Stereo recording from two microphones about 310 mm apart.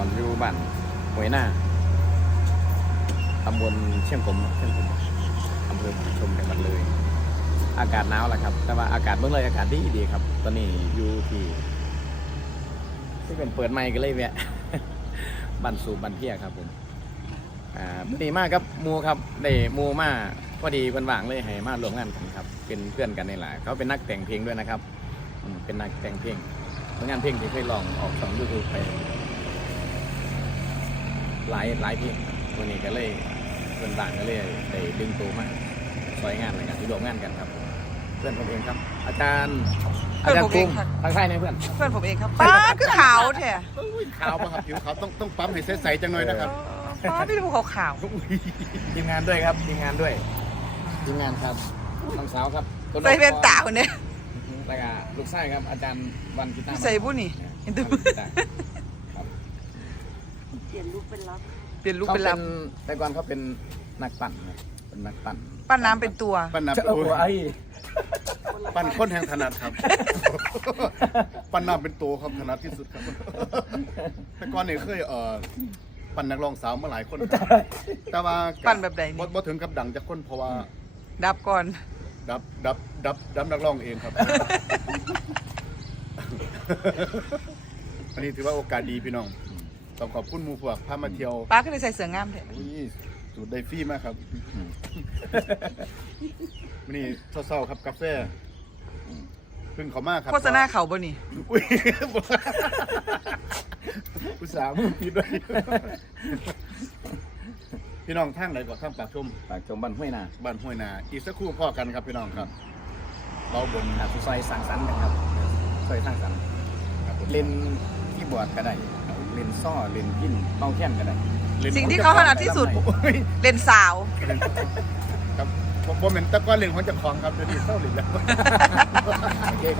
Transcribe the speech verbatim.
อยู่บ้านหวยหน้าตำบลเชียงผมเชียงผมอำเภอชมจังหวัดเลยอากาศหนาวแหละครับแต่ว่าอากาศเบื้องเลยอากาศดีดีครับตอนนี้อยู่ที่ที่เป็นเปิดไมค์กันเลยแวะบันสูบบันเพียครับผมอ่าดีมากครับมูครับได้มูมาพอดีเพิ่นว่างเลยให้มาร่วมงานกันครับเป็นเพื่อนกันนี่แหละเขาเป็นนักแต่งเพลงด้วยนะครับเป็นนักแต่งเพลงผลงานเพลงที่เคยลองออกช่องยูทูบไปหลายหลายเพลงวันนี้ก็เลยเพื่อนต่างก็เลยได้ดึงตัวมาซอยงานอะไรกันที่ร่วมงานกันครับเพื่อนผมเองครับอาจารย์อาจารย์กุ้งทางใครเนี่ยเพื่อนเพื่อนผมเองครับป้าคือขาวแท้ขาวป่ะครับผิวขาวต้องต้องปั๊มให้ใสๆจังหน่อยนะครับป้าพี่ดูขาวๆทีมงานด้วยครับทีมงานด้วยทีมงานครับน้องสาวครับใส่แว่นตาคนนี้แล้วก็ลูกชายครับอาจารย์วันกีตาร์ใส่บุญนี่เห็นตัวเปลี่ยนลุคเป็นลับเปลี่ยนลุคเป็นลับแต่ก่อนเขาเป็นนักปั่นเป็นนักปั่นปั่นน้ำเป็นตัวปั่นน้ำเป็นตัวไอ้ปั่นค้นแห่งถนัดครับปั่นน้ำเป็นตัวครับถนัดที่สุดครับแต่ก่อนเนี่ยเคยเอ่อปั่นนักร้องสาวมาหลายคนแต่ว่าปั่นแบบใดนี่บ่ถึงกับดังจากคนเพราะว่าดับก่อนดับดับดับดับนักร้องเองครับอันนี้ถือว่าโอกาสดีพี่น้องต้องขอบคุณหมู่พวกพามาเที่ยวป้าก็เลยใส่เสื้องามเถอะสูตรไดฟี่มากครับนี่เศร้าๆครับกาแฟพึ่งเขามากครับโฆษณาเขาบ่นี่อุ้ยอุตส่าห์มึงผิดด้วยพี่น้องทางไหนก่อนทางปากชมปากชมบ้านห้วยนาบ้านห้วยนาอีกสักครู่พ่อกันครับพี่น้องครับเราบนสุซอยสังสรรค์นะครับซอยสร้างสรรค์เล่นที่บอร์ดก็ได้เล่นซ้อเล่นพินเป้าแค้นก็ได้สิ่งที่เขาถนัดที่สุดเล่นสาวครับผมเป็นตะก้อนเล่นของเจ้าของครับเดี๋ยวนี้เศร้าหรือแล้วโอเค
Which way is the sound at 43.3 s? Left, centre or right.
Centre.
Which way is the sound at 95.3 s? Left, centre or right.
Centre.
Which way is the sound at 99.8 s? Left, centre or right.
Centre.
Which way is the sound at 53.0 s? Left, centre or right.
Centre.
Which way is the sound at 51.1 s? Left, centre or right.
Centre.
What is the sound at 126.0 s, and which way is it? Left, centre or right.
Speech, centre.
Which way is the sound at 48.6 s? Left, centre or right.
Right.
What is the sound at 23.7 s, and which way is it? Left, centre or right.
Speech, centre.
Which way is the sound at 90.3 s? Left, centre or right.
Centre.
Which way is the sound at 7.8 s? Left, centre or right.
Centre.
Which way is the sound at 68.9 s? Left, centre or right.
Centre.